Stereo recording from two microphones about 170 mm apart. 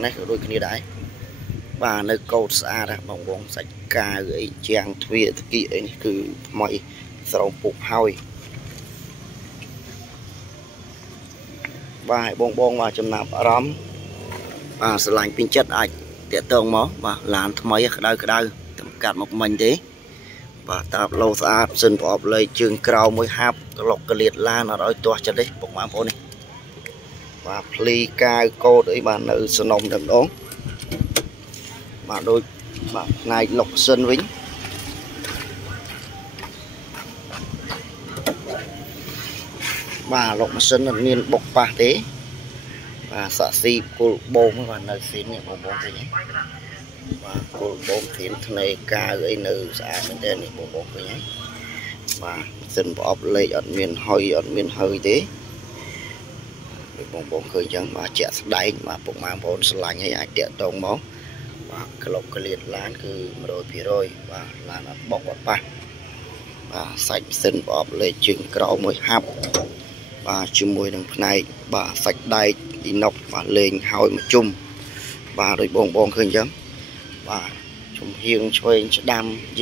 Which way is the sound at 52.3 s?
10° left (ahead or behind).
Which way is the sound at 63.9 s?
20° right (ahead or behind).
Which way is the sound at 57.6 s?
Centre (ahead or behind).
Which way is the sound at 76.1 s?
20° left (ahead or behind).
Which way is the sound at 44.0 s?
10° right (ahead or behind).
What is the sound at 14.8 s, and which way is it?
Speech, 15° left (ahead or behind).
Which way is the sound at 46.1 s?
65° left (ahead or behind).